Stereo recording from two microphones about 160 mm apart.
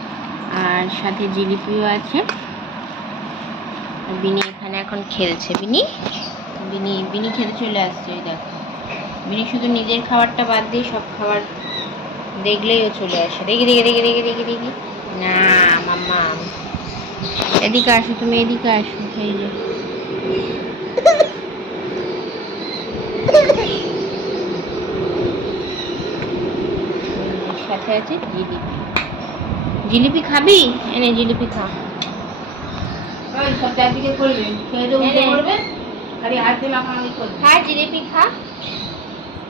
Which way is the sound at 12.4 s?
40° left (ahead or behind).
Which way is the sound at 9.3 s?
30° left (ahead or behind).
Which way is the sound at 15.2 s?
45° left (ahead or behind).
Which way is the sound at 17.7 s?
15° right (ahead or behind).